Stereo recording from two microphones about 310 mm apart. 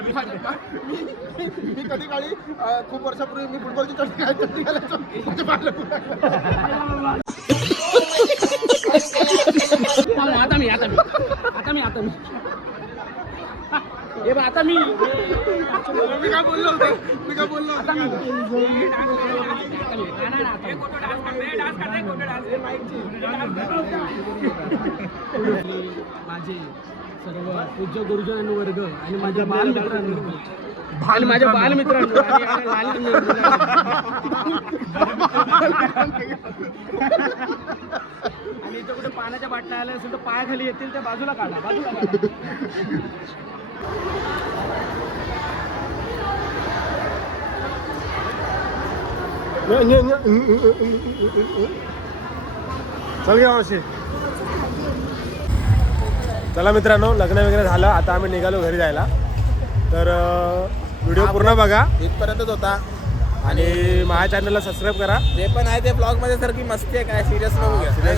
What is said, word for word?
मी मी कधी काळी खूप वर्षापूर्वी मी फुटबॉलची चटणी घालायचो. आता मी आता मी आता मी आता मी हे बघ आता मी मी काय बोललो होतो मी काय बोललो आता मी माझे सर्व पूज्य गुरुजन वर्ग आणि माझ्या बालमित्रांनो आणि माझ्या बालमित्रांनो आणि इथं कुठे पाण्याच्या बाटल्या आल्या असेल तर पायाखाली येतील त्या बाजूला काढा बाजूला काढा. चल घ्या मावशी. चला मित्रांनो लग्न वगैरे झालं आता आम्ही निघालो घरी जायला. तर व्हिडिओ पूर्ण बघा इथपर्यंतच होता आणि माझ्या चॅनलला सबस्क्राईब करा. जे पण आहे ते ब्लॉग मध्ये सर की मस्ती आहे काय सिरियस नको घ्या.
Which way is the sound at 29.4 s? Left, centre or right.
Left.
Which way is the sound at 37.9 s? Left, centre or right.
Centre.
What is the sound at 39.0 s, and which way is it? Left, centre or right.
A man's voice, centre.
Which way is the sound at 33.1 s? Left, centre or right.
Centre.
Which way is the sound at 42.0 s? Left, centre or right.
Centre.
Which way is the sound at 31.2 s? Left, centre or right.
Left.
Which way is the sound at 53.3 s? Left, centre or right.
Centre.